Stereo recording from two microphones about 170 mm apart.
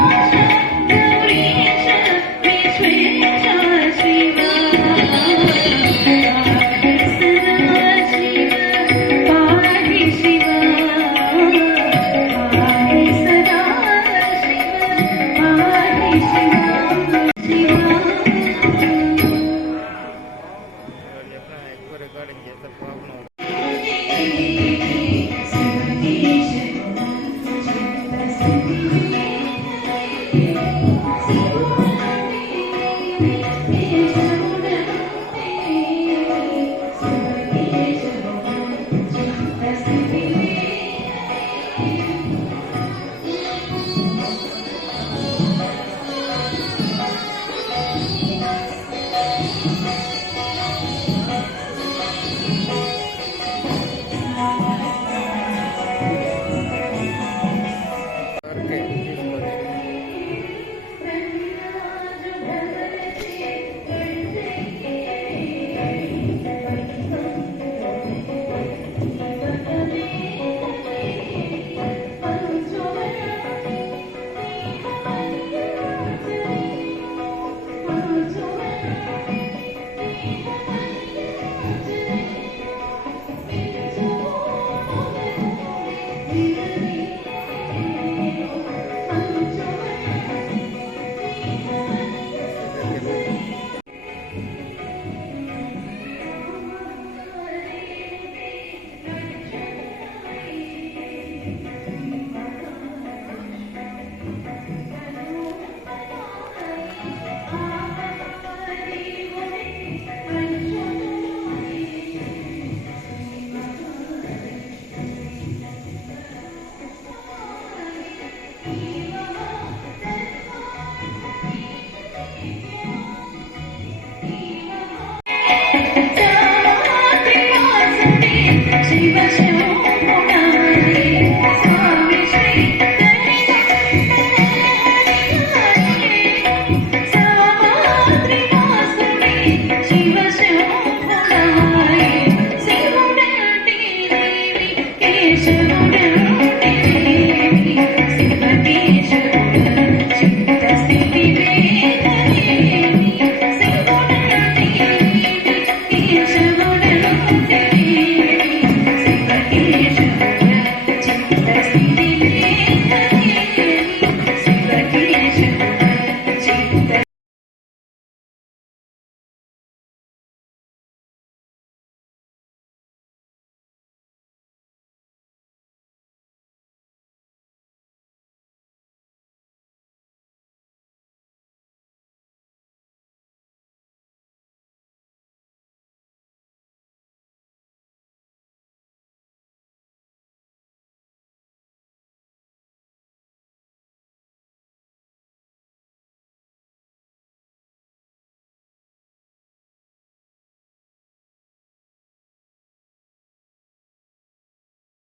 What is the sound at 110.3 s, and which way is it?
Music, 20° left (ahead or behind).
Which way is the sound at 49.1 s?
Centre (ahead or behind).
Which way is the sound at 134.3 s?
Centre (ahead or behind).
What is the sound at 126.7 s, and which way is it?
Music, 55° right (ahead or behind).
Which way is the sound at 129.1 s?
30° right (ahead or behind).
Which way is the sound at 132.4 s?
40° right (ahead or behind).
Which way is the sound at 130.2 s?
35° right (ahead or behind).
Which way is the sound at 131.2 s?
50° right (ahead or behind).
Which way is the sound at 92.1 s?
Centre (ahead or behind).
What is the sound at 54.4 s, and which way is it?
Music, centre (ahead or behind).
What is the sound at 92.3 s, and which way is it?
Music, 20° left (ahead or behind).